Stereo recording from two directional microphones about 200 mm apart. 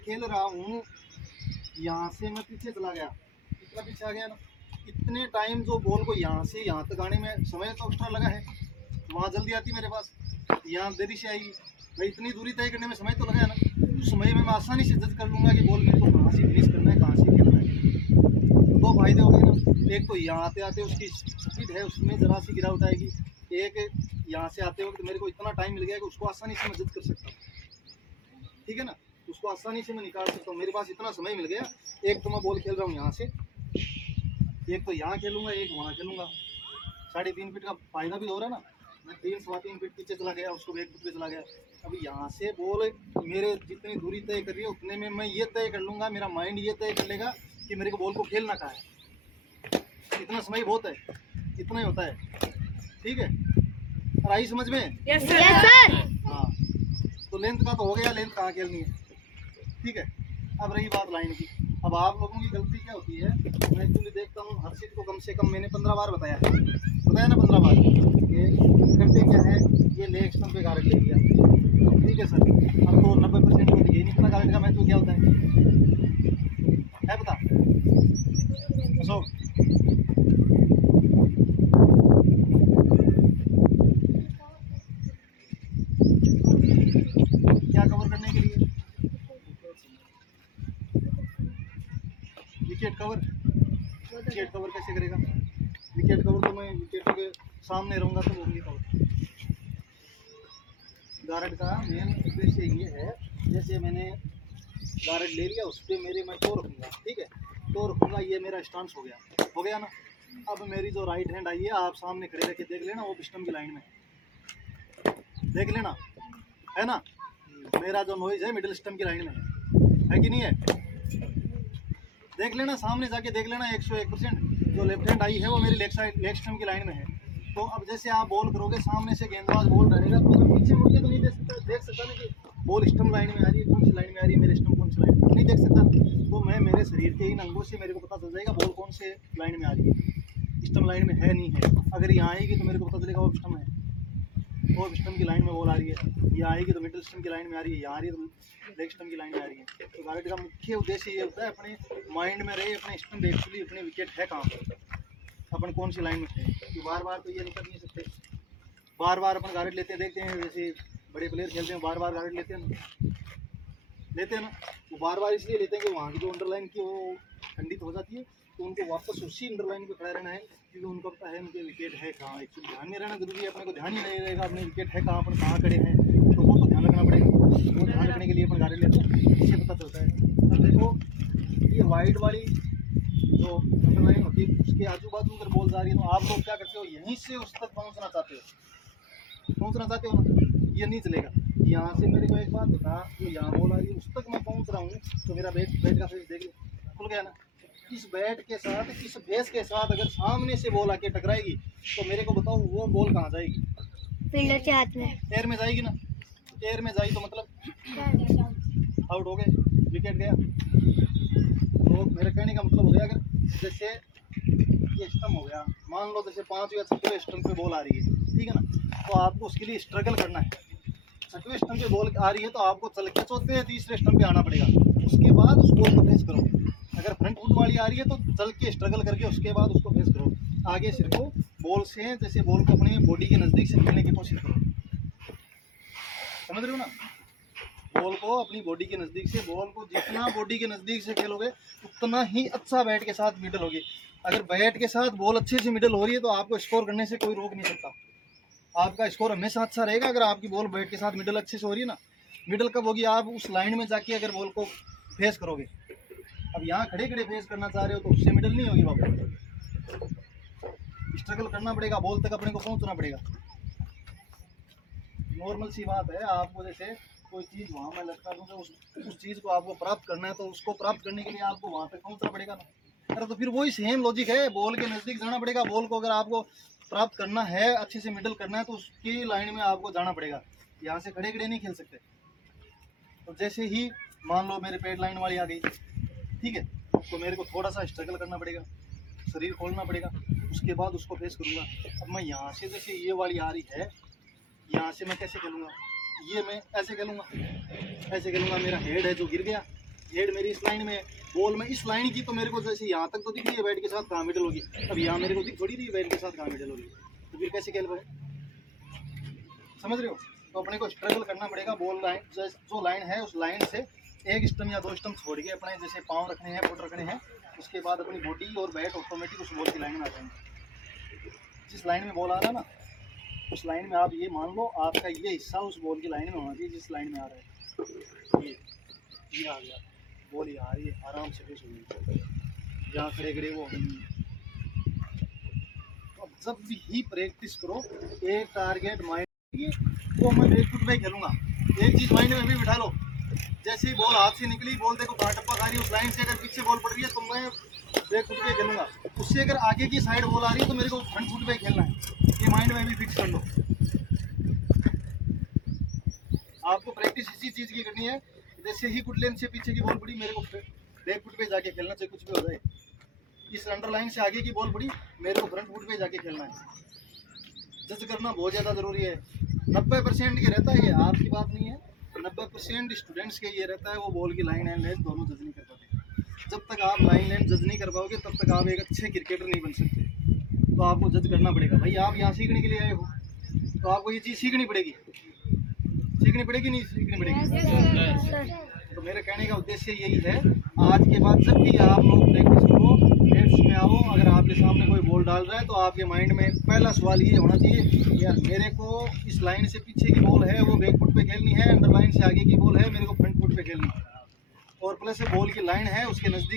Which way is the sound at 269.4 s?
5° right (ahead or behind).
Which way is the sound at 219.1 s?
5° right (ahead or behind).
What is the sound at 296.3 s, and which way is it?
A man's voice, centre (ahead or behind).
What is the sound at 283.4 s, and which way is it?
Speech, 5° right (ahead or behind).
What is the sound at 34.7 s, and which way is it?
Speech, centre (ahead or behind).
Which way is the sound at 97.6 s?
Centre (ahead or behind).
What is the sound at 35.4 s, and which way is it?
Speech, 10° right (ahead or behind).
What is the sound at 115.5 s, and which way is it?
Speech, centre (ahead or behind).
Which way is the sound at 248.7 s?
Centre (ahead or behind).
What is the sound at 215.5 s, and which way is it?
Speech, centre (ahead or behind).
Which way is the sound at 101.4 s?
20° right (ahead or behind).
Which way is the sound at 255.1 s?
Centre (ahead or behind).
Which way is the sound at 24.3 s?
5° right (ahead or behind).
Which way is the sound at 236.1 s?
15° left (ahead or behind).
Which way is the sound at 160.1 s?
5° left (ahead or behind).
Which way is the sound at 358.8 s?
10° right (ahead or behind).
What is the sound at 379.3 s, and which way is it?
Speech, 10° left (ahead or behind).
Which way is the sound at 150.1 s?
10° right (ahead or behind).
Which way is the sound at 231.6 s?
10° right (ahead or behind).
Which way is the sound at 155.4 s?
10° right (ahead or behind).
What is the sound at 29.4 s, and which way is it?
Speech, 5° right (ahead or behind).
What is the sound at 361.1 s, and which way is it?
Speech, 10° right (ahead or behind).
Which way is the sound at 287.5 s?
Centre (ahead or behind).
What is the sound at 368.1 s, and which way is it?
Speech, 15° right (ahead or behind).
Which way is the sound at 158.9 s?
10° right (ahead or behind).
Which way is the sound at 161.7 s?
5° right (ahead or behind).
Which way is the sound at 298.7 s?
5° left (ahead or behind).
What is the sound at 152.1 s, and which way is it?
A man's voice, 10° right (ahead or behind).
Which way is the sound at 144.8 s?
5° right (ahead or behind).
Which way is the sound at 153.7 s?
10° right (ahead or behind).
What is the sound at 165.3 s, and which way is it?
A man's voice, centre (ahead or behind).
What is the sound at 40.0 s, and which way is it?
Speech, centre (ahead or behind).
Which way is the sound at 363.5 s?
10° right (ahead or behind).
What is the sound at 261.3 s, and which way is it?
Speech, centre (ahead or behind).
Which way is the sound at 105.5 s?
Centre (ahead or behind).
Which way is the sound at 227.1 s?
5° right (ahead or behind).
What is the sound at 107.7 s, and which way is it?
Speech, centre (ahead or behind).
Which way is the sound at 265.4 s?
Centre (ahead or behind).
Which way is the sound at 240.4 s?
Centre (ahead or behind).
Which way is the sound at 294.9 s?
Centre (ahead or behind).